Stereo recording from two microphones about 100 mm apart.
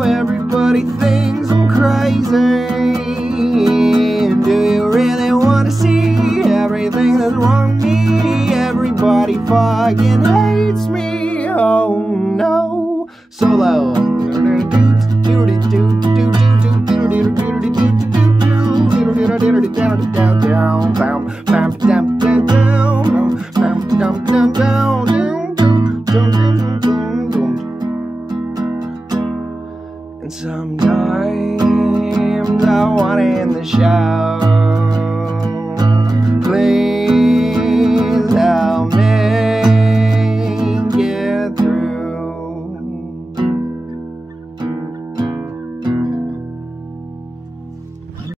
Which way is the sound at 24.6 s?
5° right (ahead or behind).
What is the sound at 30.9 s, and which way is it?
Music, centre (ahead or behind).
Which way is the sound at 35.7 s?
40° right (ahead or behind).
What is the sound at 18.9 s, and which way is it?
Music, 5° right (ahead or behind).